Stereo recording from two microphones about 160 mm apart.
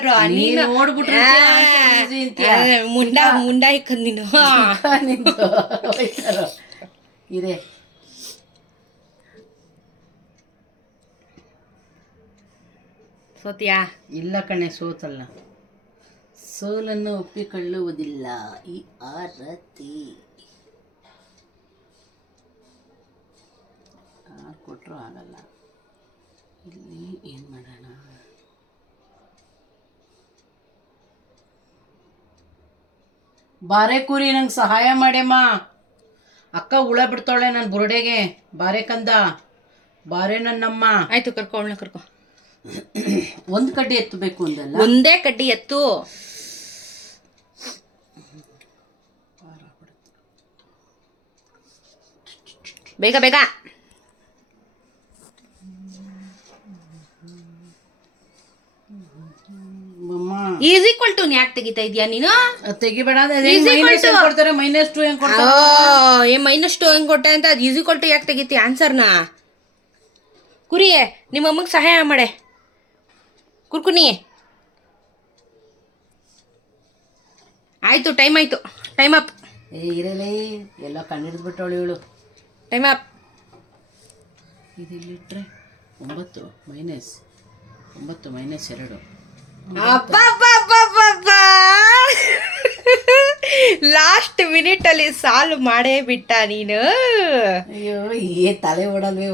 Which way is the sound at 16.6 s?
65° right (ahead or behind).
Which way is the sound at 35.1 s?
40° right (ahead or behind).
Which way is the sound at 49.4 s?
55° right (ahead or behind).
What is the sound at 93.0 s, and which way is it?
Speech, 5° right (ahead or behind).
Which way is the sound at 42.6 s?
45° right (ahead or behind).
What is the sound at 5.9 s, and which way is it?
Speech, 20° right (ahead or behind).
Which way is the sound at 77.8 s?
20° left (ahead or behind).